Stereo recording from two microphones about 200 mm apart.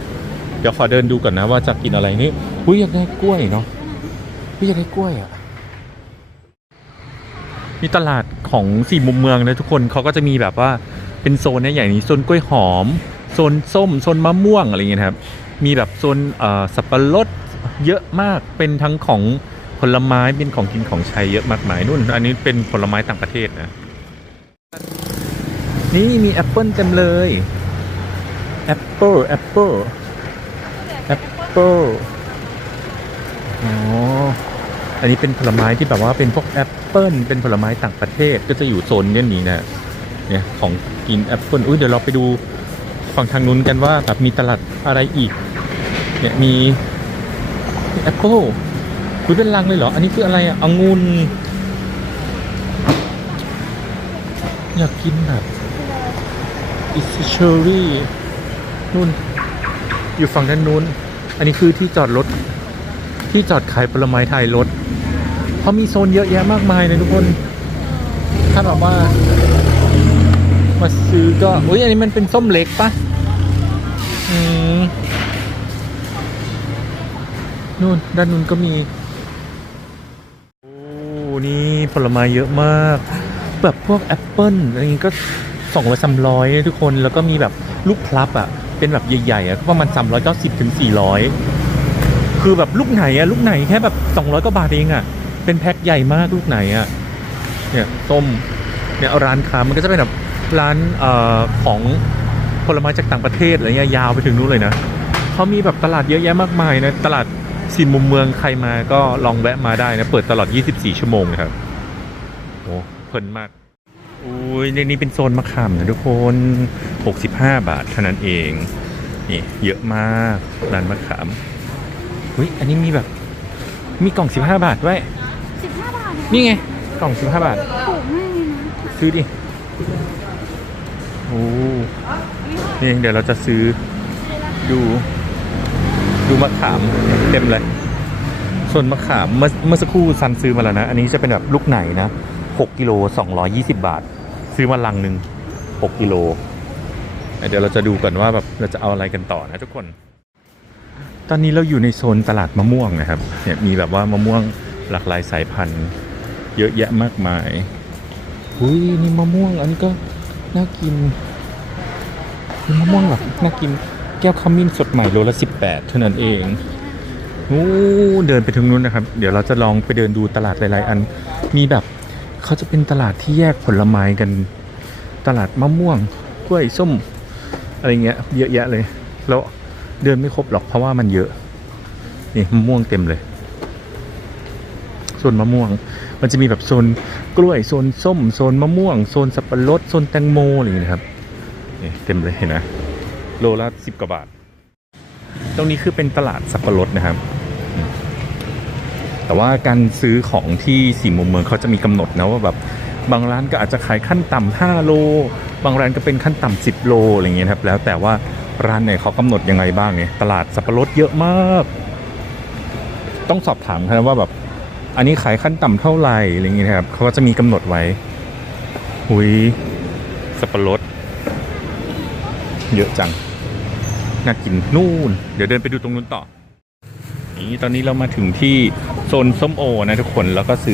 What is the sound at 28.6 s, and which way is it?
Speech, 20° right (ahead or behind).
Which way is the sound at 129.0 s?
15° right (ahead or behind).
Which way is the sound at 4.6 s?
20° right (ahead or behind).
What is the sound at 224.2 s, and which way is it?
Speech, 15° right (ahead or behind).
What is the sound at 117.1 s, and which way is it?
Speech, 5° right (ahead or behind).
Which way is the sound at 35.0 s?
15° right (ahead or behind).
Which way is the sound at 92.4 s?
15° right (ahead or behind).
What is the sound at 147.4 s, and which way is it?
Speech, 20° right (ahead or behind).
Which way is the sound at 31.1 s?
20° right (ahead or behind).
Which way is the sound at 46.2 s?
20° right (ahead or behind).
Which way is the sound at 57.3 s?
25° right (ahead or behind).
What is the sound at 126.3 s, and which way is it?
Speech, 5° right (ahead or behind).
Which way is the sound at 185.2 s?
20° right (ahead or behind).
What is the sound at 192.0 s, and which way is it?
Speech, 15° right (ahead or behind).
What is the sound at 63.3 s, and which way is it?
Speech, 15° right (ahead or behind).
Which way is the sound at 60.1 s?
15° right (ahead or behind).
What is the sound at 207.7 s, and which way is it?
Speech, 15° right (ahead or behind).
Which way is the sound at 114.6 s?
5° right (ahead or behind).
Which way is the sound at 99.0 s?
15° right (ahead or behind).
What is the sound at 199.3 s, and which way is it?
Speech, 20° right (ahead or behind).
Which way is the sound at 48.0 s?
20° right (ahead or behind).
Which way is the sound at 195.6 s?
10° right (ahead or behind).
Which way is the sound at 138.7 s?
20° right (ahead or behind).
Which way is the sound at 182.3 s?
15° right (ahead or behind).